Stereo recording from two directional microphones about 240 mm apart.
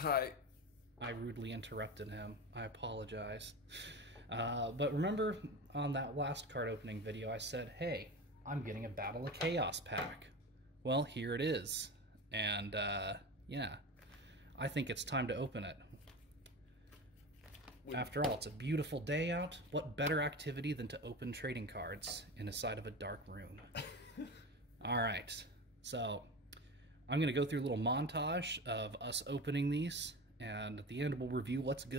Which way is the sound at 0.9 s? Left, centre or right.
Right.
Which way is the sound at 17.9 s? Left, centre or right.
Right.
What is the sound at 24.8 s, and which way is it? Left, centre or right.
Speech, right.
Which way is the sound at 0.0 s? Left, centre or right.
Left.